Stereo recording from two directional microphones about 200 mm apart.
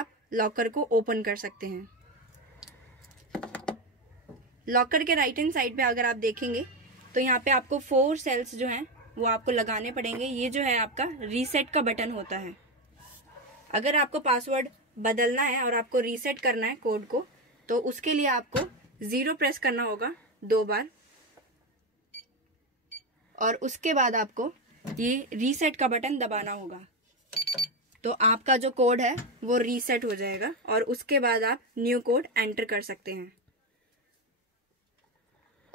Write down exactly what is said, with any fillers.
Locker को open कर सकते हैं। लॉकर के राइट हैंड साइड पे अगर आप देखेंगे तो यहाँ पे आपको फोर सेल्स जो हैं वो आपको लगाने पड़ेंगे। ये जो है आपका रीसेट का बटन होता है। अगर आपको पासवर्ड बदलना है और आपको रीसेट करना है कोड को, तो उसके लिए आपको जीरो प्रेस करना होगा दो बार, और उसके बाद आपको ये रीसेट का बटन दबाना होगा। तो आपका जो कोड है वो रीसेट हो जाएगा और उसके बाद आप न्यू कोड एंटर कर सकते हैं।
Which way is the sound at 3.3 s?
5° left (ahead or behind).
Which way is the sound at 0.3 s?
45° right (ahead or behind).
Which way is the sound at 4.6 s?
45° right (ahead or behind).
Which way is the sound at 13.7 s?
35° right (ahead or behind).